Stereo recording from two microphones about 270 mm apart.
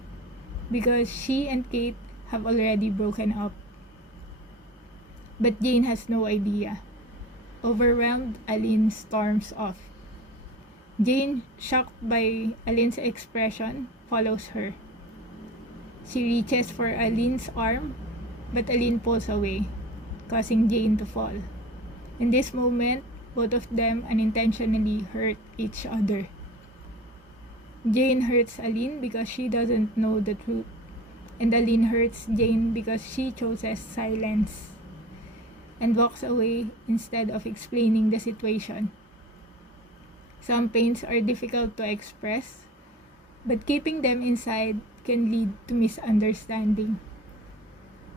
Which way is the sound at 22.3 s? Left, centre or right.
Left.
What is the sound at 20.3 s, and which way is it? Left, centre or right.
Speech, left.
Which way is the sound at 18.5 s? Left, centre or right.
Left.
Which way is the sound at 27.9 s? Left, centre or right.
Left.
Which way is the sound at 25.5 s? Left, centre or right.
Left.